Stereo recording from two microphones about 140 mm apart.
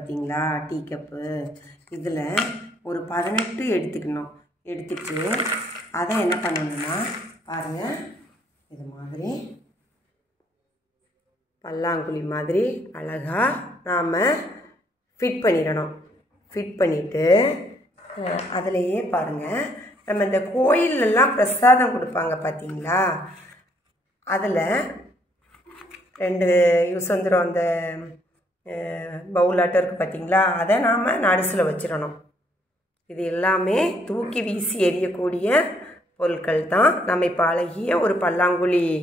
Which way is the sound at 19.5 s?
15° left (ahead or behind).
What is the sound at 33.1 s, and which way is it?
Speech, 10° left (ahead or behind).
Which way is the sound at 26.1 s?
15° left (ahead or behind).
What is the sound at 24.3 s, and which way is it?
Speech, 15° left (ahead or behind).